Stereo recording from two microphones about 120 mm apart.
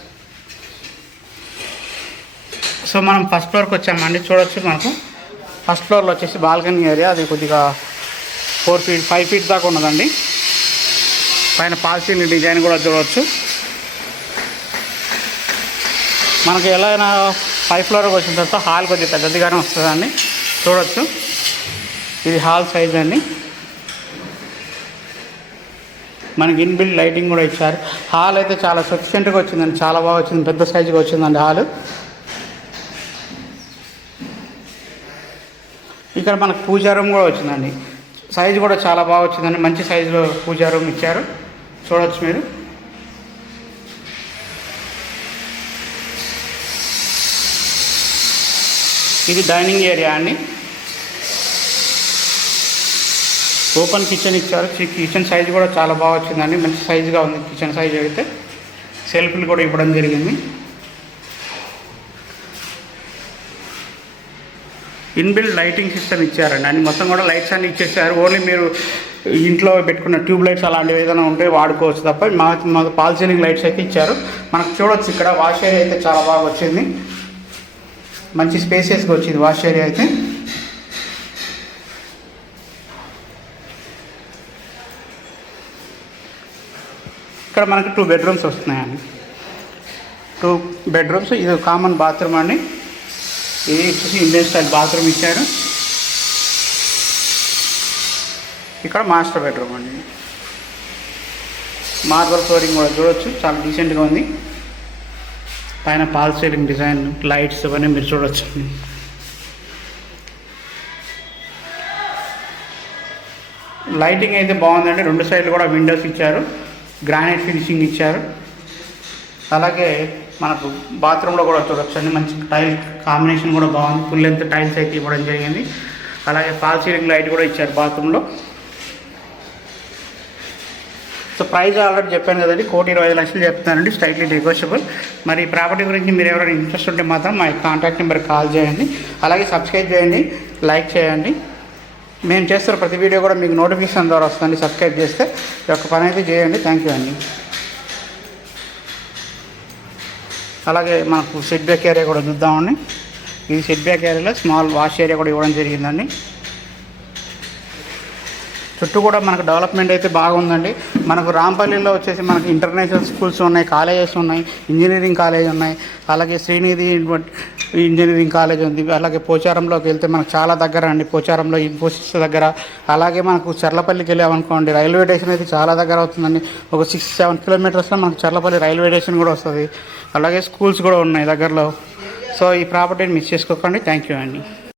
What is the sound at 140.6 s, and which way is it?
Speech, 15° right (ahead or behind).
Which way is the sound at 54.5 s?
20° right (ahead or behind).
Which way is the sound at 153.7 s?
5° left (ahead or behind).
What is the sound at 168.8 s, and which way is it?
A man's voice, 55° right (ahead or behind).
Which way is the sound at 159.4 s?
25° right (ahead or behind).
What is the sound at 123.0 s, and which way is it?
A man's voice, centre (ahead or behind).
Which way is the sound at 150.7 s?
20° right (ahead or behind).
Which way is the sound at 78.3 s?
25° right (ahead or behind).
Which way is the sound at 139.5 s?
20° right (ahead or behind).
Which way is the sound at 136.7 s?
25° right (ahead or behind).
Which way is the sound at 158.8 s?
20° right (ahead or behind).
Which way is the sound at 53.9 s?
45° right (ahead or behind).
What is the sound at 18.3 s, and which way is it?
Speech, 10° right (ahead or behind).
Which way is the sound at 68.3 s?
20° right (ahead or behind).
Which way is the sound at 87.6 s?
20° right (ahead or behind).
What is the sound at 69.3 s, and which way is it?
A man's voice, 30° right (ahead or behind).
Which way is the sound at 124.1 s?
10° right (ahead or behind).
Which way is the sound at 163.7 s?
40° right (ahead or behind).